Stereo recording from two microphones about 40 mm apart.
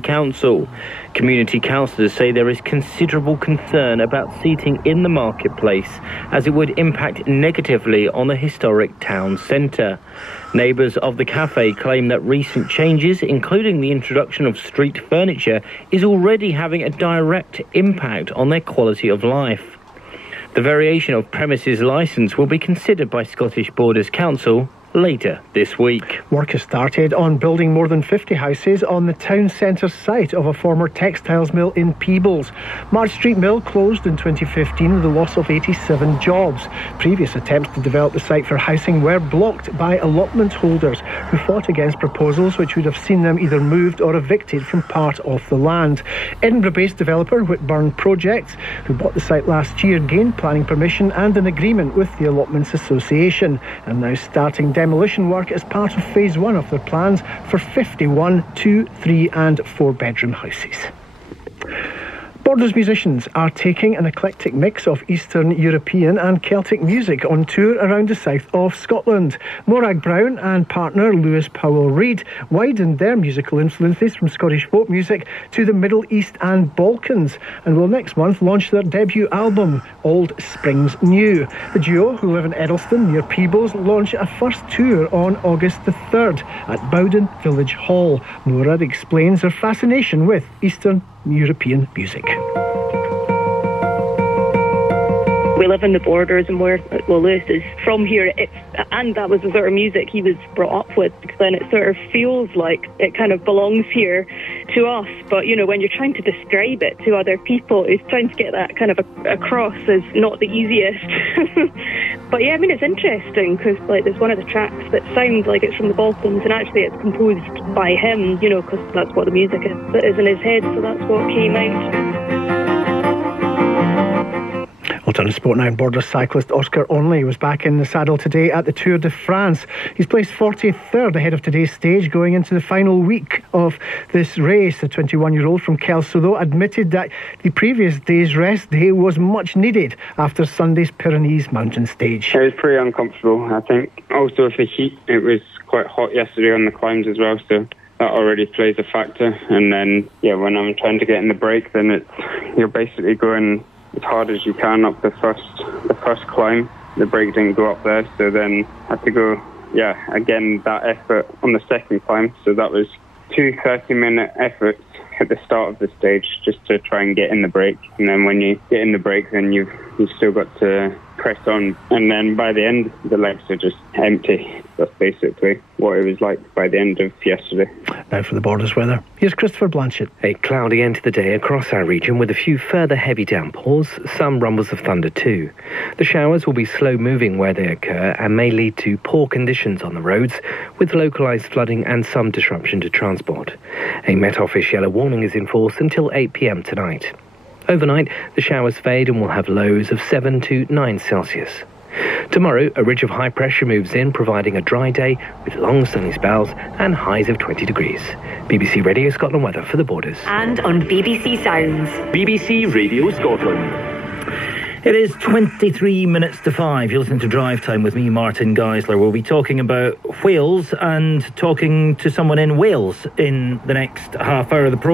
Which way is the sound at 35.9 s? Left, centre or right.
Centre.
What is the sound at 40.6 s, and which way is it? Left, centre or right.
Speech, centre.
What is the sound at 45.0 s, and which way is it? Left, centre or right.
Speech, centre.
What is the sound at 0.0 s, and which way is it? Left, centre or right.
Speech, right.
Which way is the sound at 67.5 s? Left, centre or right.
Right.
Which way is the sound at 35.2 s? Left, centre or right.
Right.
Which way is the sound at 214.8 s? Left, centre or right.
Right.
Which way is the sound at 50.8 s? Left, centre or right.
Right.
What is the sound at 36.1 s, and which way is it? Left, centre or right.
Speech, right.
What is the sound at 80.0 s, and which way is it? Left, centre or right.
Speech, right.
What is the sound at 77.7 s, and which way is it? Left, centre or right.
Speech, centre.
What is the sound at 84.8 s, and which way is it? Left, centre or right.
Speech, centre.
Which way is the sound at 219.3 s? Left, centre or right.
Right.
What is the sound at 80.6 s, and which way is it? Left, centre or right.
Speech, centre.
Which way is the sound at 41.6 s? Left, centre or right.
Right.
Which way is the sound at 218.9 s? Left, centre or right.
Centre.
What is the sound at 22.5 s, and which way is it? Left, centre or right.
Speech, right.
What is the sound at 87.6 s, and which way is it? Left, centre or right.
Speech, right.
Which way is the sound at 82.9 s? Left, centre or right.
Centre.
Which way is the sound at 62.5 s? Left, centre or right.
Right.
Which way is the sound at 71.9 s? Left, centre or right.
Right.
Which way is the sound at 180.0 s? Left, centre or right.
Right.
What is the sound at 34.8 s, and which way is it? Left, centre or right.
Speech, centre.